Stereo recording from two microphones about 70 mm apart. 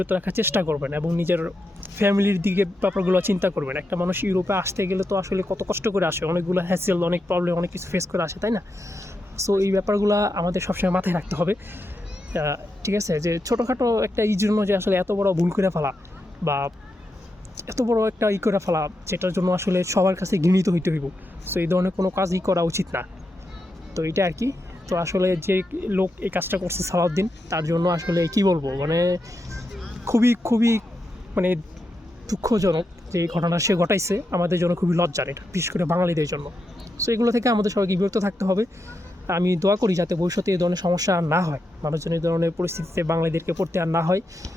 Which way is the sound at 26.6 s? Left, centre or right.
Right.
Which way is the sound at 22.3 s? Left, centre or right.
Right.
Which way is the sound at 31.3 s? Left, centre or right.
Right.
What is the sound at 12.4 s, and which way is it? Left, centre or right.
Speech, right.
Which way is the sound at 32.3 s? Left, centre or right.
Right.